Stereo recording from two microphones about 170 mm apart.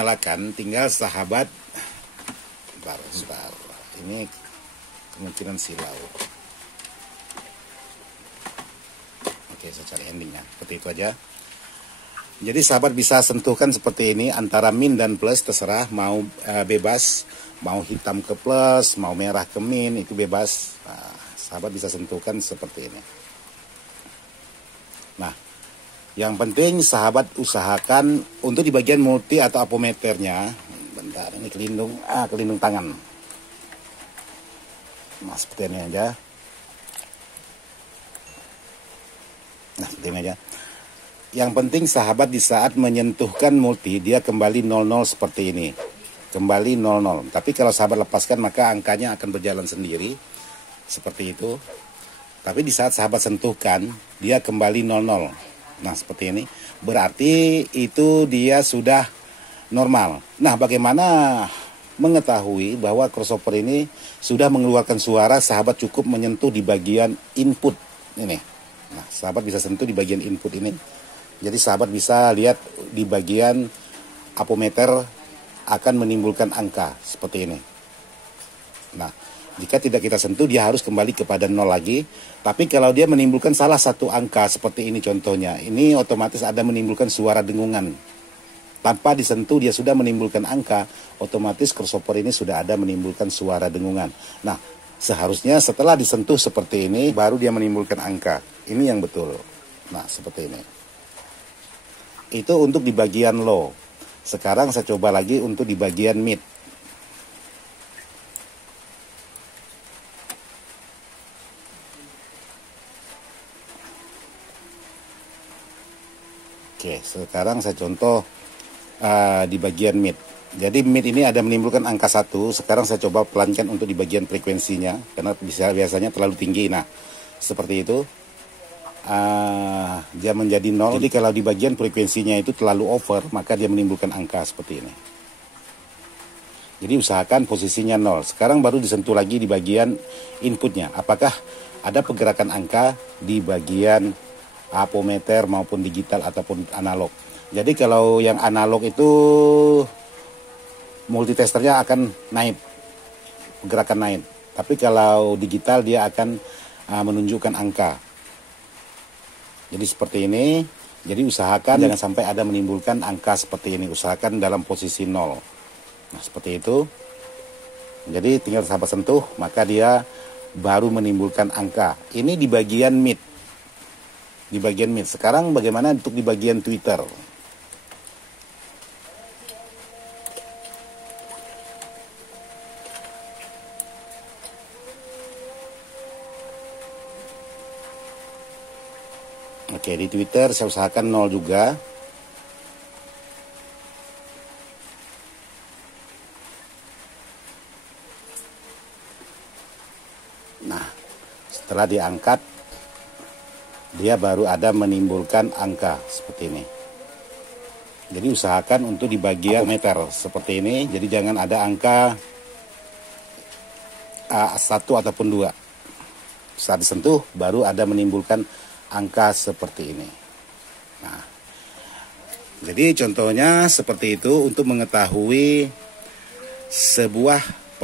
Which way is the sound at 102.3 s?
20° right (ahead or behind).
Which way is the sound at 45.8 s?
Centre (ahead or behind).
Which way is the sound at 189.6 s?
25° right (ahead or behind).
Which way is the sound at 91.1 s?
25° right (ahead or behind).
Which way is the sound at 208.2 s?
25° right (ahead or behind).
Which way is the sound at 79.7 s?
30° right (ahead or behind).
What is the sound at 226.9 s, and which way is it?
Speech, 55° right (ahead or behind).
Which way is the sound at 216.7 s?
30° right (ahead or behind).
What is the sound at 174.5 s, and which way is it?
Speech, 25° right (ahead or behind).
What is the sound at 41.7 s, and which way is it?
Speech, 35° right (ahead or behind).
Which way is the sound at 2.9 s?
35° right (ahead or behind).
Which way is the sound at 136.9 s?
30° right (ahead or behind).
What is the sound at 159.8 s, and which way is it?
Speech, 40° right (ahead or behind).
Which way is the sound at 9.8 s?
30° right (ahead or behind).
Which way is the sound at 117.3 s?
20° right (ahead or behind).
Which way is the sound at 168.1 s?
25° right (ahead or behind).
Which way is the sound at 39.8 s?
20° right (ahead or behind).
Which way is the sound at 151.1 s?
20° right (ahead or behind).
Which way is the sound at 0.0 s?
35° right (ahead or behind).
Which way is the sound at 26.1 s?
25° right (ahead or behind).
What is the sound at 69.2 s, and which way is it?
Speech, 25° right (ahead or behind).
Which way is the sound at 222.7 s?
50° right (ahead or behind).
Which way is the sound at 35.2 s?
20° right (ahead or behind).